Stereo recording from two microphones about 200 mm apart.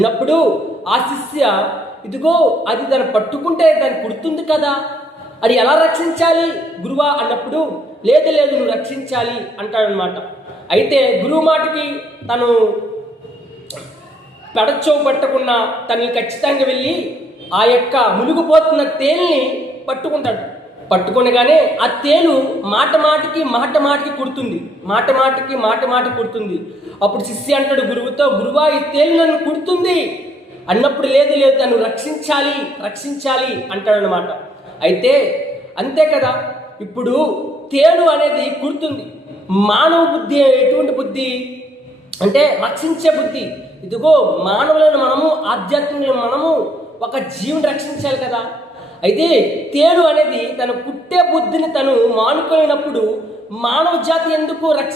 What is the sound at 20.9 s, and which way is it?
A man's voice, centre (ahead or behind).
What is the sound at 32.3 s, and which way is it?
A man's voice, centre (ahead or behind).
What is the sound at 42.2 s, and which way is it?
A woman's voice, centre (ahead or behind).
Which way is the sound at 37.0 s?
Centre (ahead or behind).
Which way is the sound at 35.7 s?
Centre (ahead or behind).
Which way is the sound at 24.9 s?
Centre (ahead or behind).